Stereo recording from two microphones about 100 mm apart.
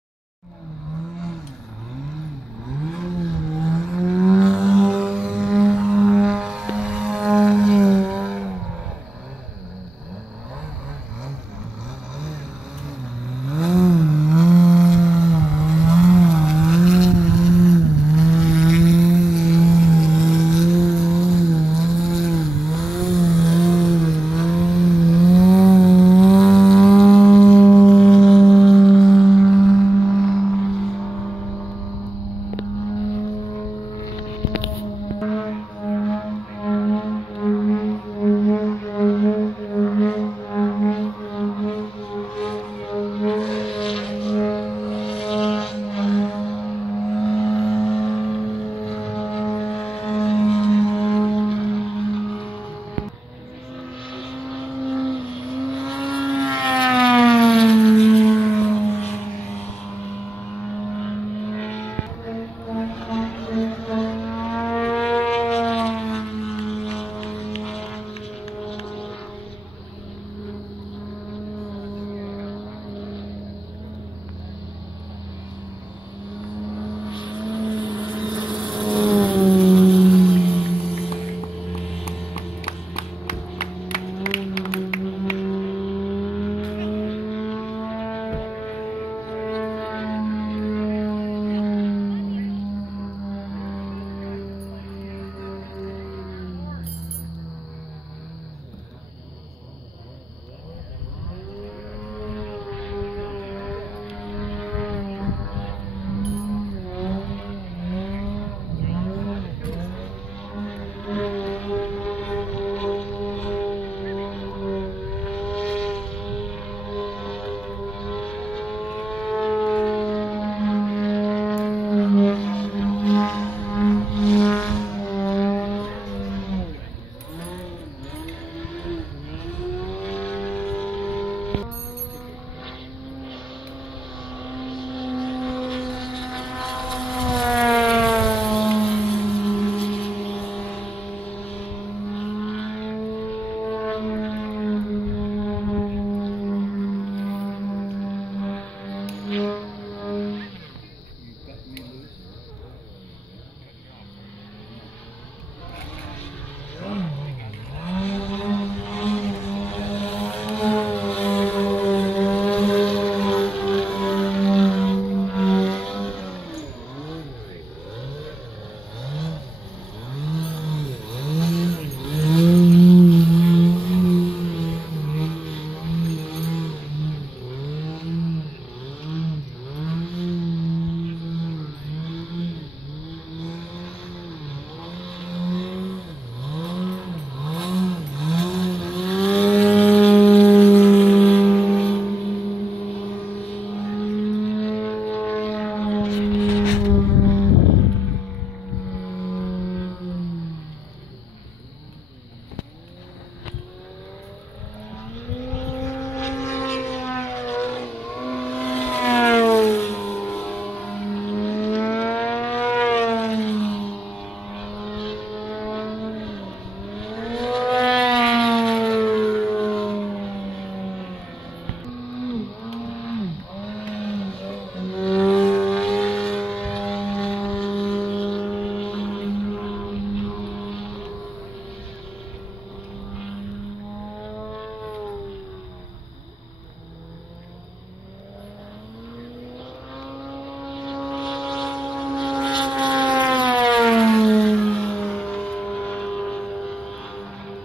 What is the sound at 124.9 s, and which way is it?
Music, 15° left (ahead or behind).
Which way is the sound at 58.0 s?
10° left (ahead or behind).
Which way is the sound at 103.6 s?
Centre (ahead or behind).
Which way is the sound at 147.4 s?
15° left (ahead or behind).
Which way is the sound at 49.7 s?
80° left.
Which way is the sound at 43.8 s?
70° left (ahead or behind).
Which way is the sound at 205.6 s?
30° left (ahead or behind).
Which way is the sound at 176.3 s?
15° left (ahead or behind).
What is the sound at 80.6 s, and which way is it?
Music, 65° left (ahead or behind).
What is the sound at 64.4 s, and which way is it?
Music, 5° left (ahead or behind).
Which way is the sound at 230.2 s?
10° right (ahead or behind).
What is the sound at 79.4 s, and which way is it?
Music, 5° right (ahead or behind).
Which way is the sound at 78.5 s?
5° right (ahead or behind).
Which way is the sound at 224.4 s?
15° left (ahead or behind).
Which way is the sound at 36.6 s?
15° left (ahead or behind).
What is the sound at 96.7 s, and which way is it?
Wind chime, 90° left.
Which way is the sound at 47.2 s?
15° left (ahead or behind).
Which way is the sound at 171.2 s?
10° left (ahead or behind).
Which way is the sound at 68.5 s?
90° left.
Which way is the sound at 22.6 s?
Centre (ahead or behind).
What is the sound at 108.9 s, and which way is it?
Livestock, 5° left (ahead or behind).